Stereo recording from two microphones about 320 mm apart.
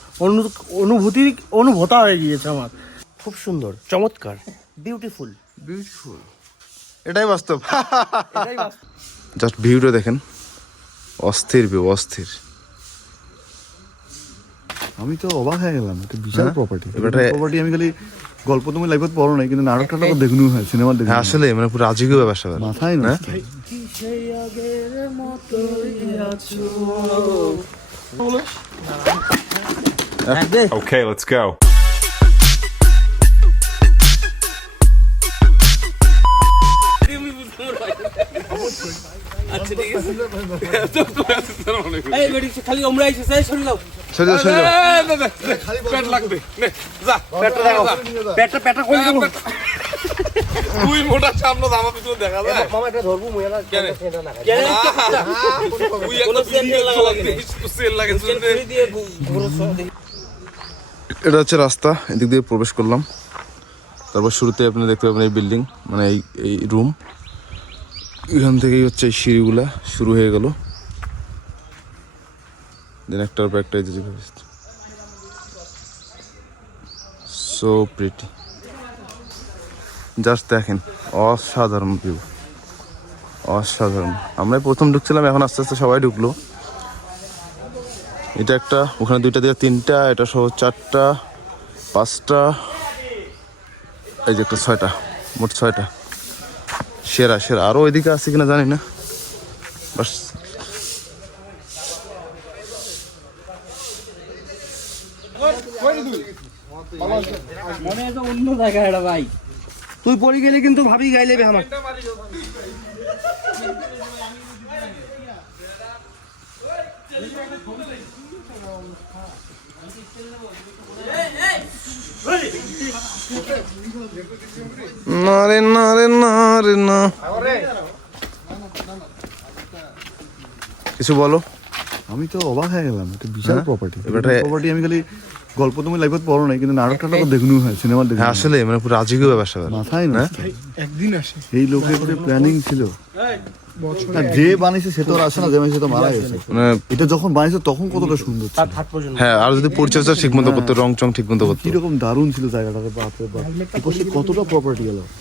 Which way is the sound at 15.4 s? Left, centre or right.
Centre.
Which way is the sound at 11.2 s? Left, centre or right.
Centre.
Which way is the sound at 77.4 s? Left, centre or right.
Centre.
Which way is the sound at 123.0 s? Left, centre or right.
Centre.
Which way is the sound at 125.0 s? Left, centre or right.
Centre.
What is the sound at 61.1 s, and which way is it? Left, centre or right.
Speech, centre.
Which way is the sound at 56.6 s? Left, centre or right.
Centre.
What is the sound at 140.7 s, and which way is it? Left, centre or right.
Speech, right.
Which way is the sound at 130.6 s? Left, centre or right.
Centre.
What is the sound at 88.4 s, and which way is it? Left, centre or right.
Speech, centre.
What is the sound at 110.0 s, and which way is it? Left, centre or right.
A man's voice, left.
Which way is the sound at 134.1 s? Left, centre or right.
Centre.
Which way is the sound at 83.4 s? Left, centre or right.
Centre.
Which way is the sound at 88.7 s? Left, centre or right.
Centre.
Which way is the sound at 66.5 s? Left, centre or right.
Centre.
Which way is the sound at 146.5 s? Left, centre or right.
Centre.